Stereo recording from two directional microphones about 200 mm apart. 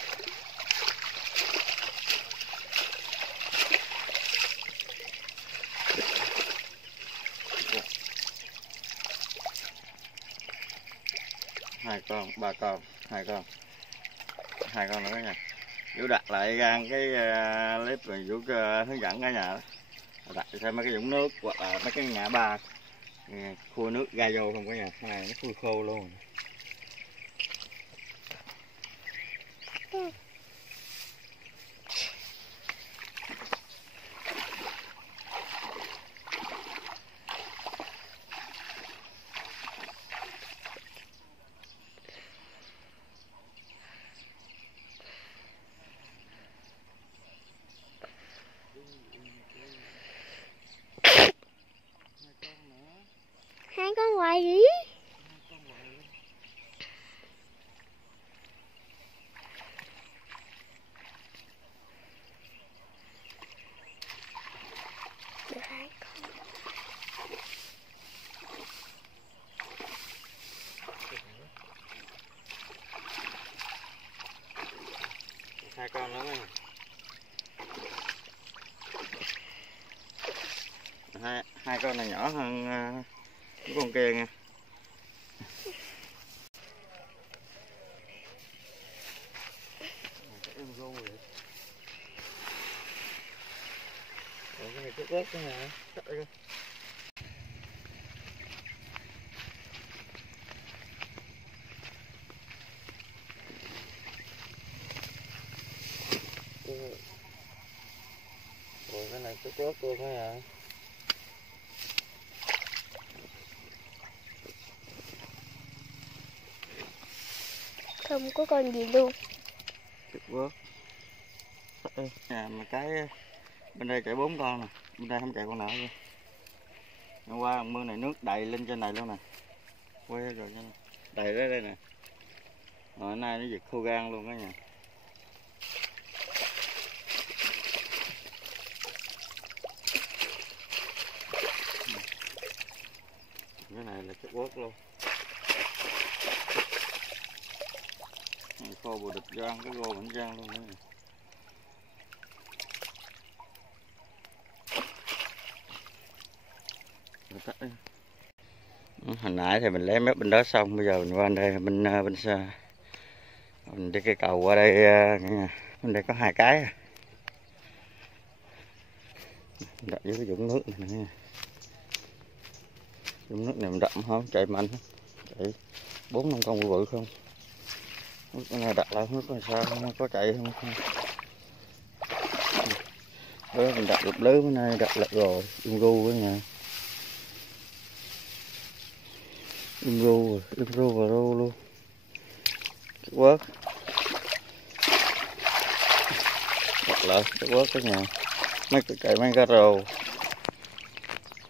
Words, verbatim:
Hai con, ba con, hai con, hai con nữa cả nhà. Vũ đặt lại cái uh, clip rồi Vũ uh, hướng dẫn cả nhà đó. Đặt thêm mấy cái vũng nước hoặc là mấy cái ngã ba uh, khô nước ra vô không cả nhà, cái này nó khô khô luôn. Hai con hoài gì? Hai con. Hai con nữa nè. Hai hai con này nhỏ hơn uh... cái con kia nha. Cái này cất cái này cắt ra. Rồi cái này cất cất luôn cái này. Không có con gì luôn. Tuyệt quá. Nhà mà cái bên đây chạy bốn con nè, bên đây không chạy con nào hết. Hôm qua mưa này nước đầy lên trên này luôn nè. Quay rồi nha. Đầy tới đây nè. Rồi nay nó giật khô gan luôn cả nhà. Cái này là chất quất luôn. Khô bù địch cho ăn cái gô bánh rang luôn nữa. Hồi nãy thì mình lấy mép bên đó xong, bây giờ mình qua đây bên bên xa mình đi cây cầu qua đây cả nhà. Bên đây có hai cái đặt với cái vũng nước này nè. Vũng nước này mình đậm không chạy mạnh, chạy bốn năm con bự bự không. Cái này đặt lại không biết sao không có chạy không. Đó, mình đặt được lưới bữa nay đặt lại rồi, im ru cả nhà. Im ru rồi, im ru và ru luôn. Chắc quớt. Đặt lại chắc quớt cả nhà. Mấy cái chạy mấy cá rô.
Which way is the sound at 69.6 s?
Centre (ahead or behind).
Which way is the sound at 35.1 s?
10° right (ahead or behind).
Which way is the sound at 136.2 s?
25° right (ahead or behind).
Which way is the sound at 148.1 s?
55° right (ahead or behind).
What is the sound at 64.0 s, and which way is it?
Splash, 5° left (ahead or behind).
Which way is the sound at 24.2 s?
45° right (ahead or behind).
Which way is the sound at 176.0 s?
10° right (ahead or behind).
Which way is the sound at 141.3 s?
5° right (ahead or behind).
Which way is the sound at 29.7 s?
5° right (ahead or behind).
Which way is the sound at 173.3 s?
20° right (ahead or behind).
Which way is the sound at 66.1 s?
5° left (ahead or behind).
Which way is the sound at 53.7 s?
5° right (ahead or behind).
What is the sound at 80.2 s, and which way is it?
Rowboat, centre (ahead or behind).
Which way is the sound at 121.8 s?
25° right (ahead or behind).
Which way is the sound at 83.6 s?
5° right (ahead or behind).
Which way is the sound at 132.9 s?
10° right (ahead or behind).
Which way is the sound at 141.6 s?
25° right (ahead or behind).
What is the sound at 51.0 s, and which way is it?
Sneeze, 5° right (ahead or behind).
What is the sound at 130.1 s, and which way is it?
Speech, 20° right (ahead or behind).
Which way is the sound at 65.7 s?
10° right (ahead or behind).